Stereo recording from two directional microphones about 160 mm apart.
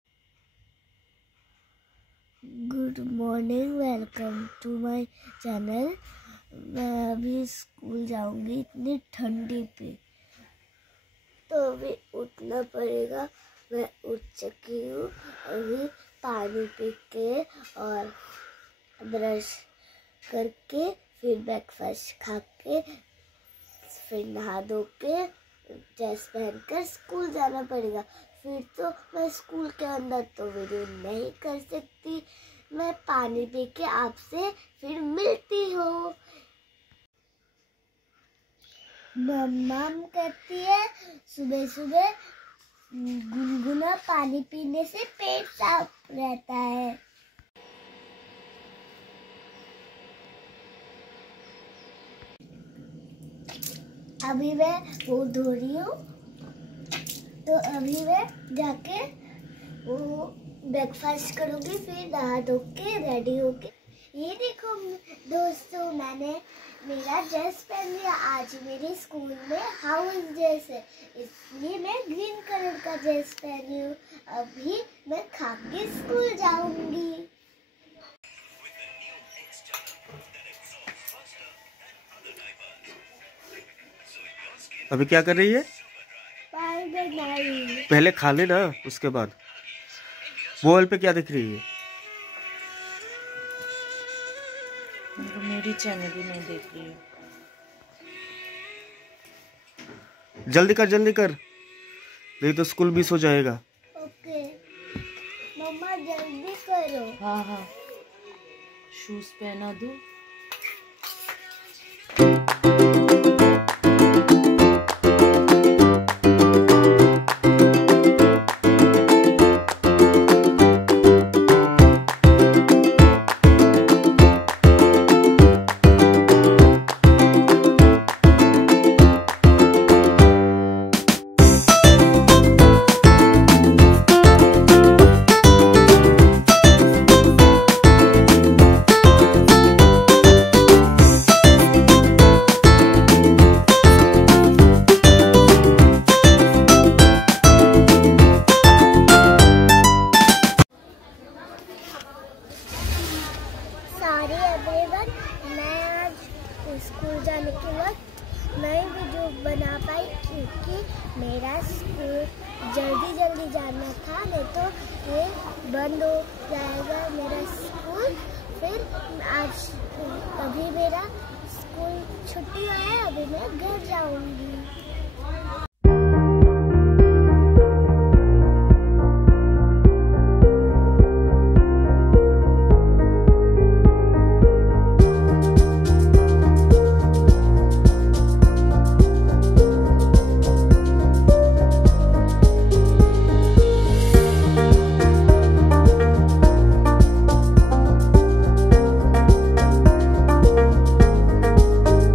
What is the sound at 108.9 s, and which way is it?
Music, 50° right (ahead or behind).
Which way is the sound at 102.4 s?
25° right (ahead or behind).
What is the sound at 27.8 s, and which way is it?
A child's voice, 35° right (ahead or behind).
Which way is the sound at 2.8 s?
40° right (ahead or behind).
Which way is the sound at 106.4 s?
30° right (ahead or behind).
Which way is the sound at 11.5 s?
20° right (ahead or behind).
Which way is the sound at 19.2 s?
35° right (ahead or behind).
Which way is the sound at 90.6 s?
15° right (ahead or behind).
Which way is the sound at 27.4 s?
15° right (ahead or behind).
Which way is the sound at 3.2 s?
35° right (ahead or behind).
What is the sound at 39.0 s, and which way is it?
A child's voice, 25° right (ahead or behind).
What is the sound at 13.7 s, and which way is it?
A child's voice, 30° right (ahead or behind).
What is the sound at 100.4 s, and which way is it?
Speech, 20° right (ahead or behind).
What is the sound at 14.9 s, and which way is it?
Speech, 10° right (ahead or behind).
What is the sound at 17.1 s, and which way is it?
Speech, 35° right (ahead or behind).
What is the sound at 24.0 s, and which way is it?
A child's voice, 35° right (ahead or behind).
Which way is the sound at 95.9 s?
15° right (ahead or behind).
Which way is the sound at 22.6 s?
40° right (ahead or behind).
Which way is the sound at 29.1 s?
35° right (ahead or behind).